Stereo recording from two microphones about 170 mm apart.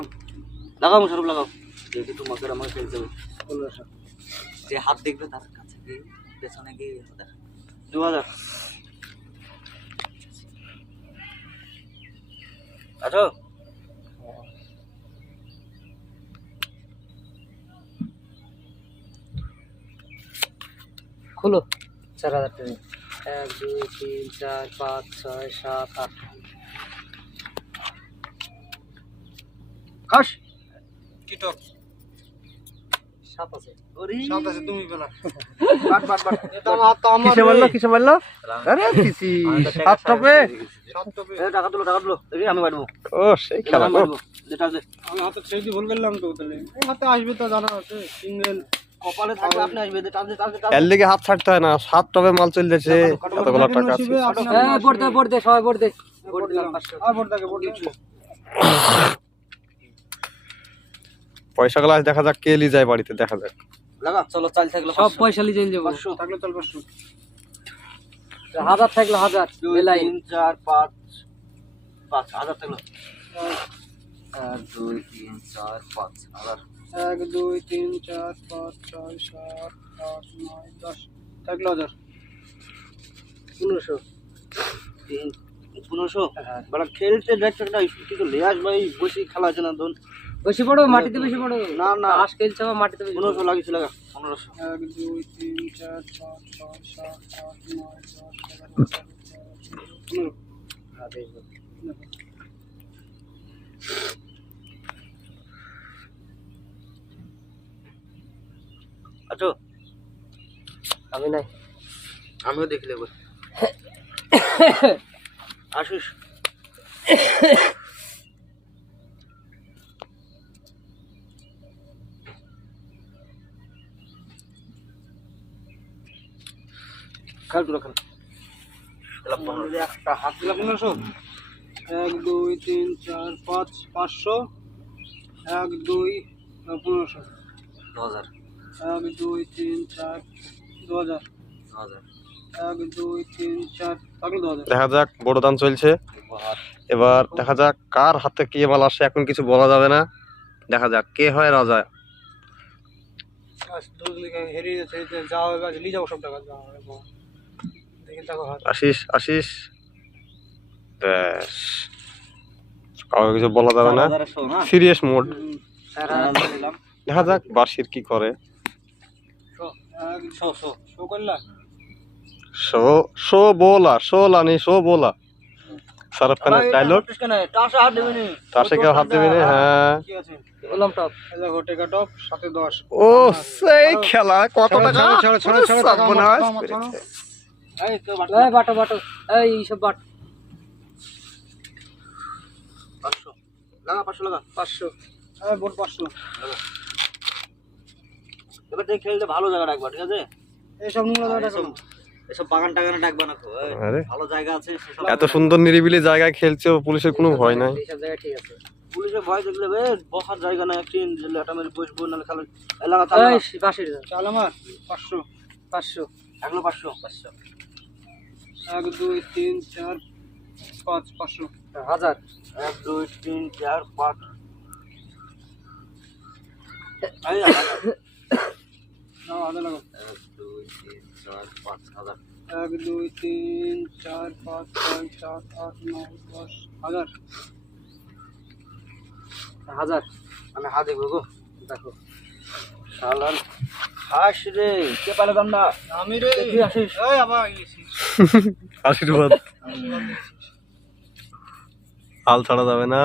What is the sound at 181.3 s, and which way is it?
Speech, 45° right (ahead or behind).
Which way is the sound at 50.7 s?
Centre (ahead or behind).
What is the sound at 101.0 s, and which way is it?
Speech, 5° left (ahead or behind).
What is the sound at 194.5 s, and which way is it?
Speech, 5° right (ahead or behind).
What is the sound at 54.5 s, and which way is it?
Speech, 25° left (ahead or behind).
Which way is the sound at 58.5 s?
Centre (ahead or behind).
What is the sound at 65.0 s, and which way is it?
Speech, 30° left (ahead or behind).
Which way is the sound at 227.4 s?
20° left (ahead or behind).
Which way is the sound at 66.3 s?
15° right (ahead or behind).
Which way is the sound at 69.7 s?
20° left (ahead or behind).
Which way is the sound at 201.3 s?
40° right (ahead or behind).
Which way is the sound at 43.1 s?
Centre (ahead or behind).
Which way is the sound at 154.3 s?
Centre (ahead or behind).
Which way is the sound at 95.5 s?
10° right (ahead or behind).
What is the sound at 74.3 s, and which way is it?
Music, 35° right (ahead or behind).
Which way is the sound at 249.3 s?
40° right (ahead or behind).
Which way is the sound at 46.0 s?
30° right (ahead or behind).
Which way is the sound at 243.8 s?
15° right (ahead or behind).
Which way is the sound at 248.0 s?
5° right (ahead or behind).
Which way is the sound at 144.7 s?
5° right (ahead or behind).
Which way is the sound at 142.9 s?
15° right (ahead or behind).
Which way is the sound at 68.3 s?
5° right (ahead or behind).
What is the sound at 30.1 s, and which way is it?
Speech, 10° left (ahead or behind).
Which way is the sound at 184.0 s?
5° right (ahead or behind).